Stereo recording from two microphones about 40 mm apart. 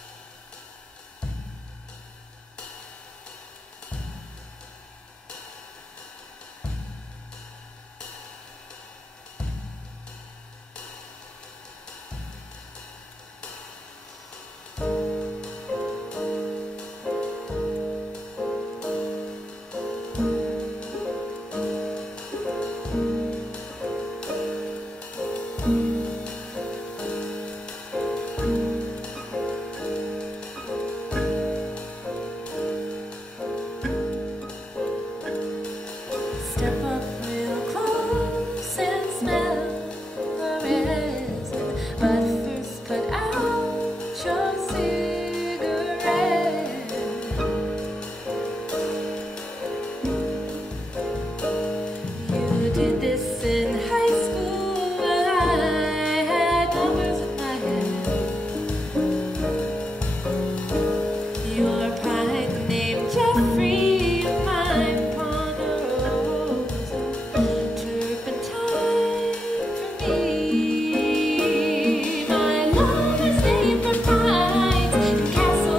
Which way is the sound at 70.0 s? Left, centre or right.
Centre.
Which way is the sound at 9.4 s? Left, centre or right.
Left.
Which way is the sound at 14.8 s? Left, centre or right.
Left.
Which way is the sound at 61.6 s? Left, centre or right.
Centre.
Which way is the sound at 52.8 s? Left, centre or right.
Centre.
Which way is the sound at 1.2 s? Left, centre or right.
Left.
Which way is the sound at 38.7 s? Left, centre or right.
Centre.